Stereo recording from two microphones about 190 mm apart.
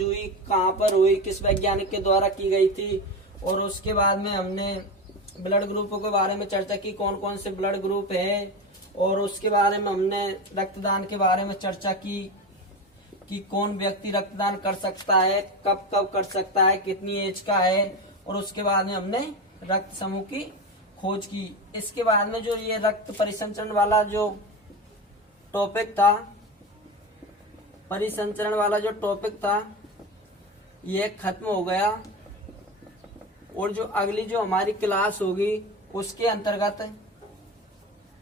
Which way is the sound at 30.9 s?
10° left (ahead or behind).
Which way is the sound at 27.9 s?
10° left (ahead or behind).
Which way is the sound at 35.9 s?
20° left (ahead or behind).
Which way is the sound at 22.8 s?
25° left (ahead or behind).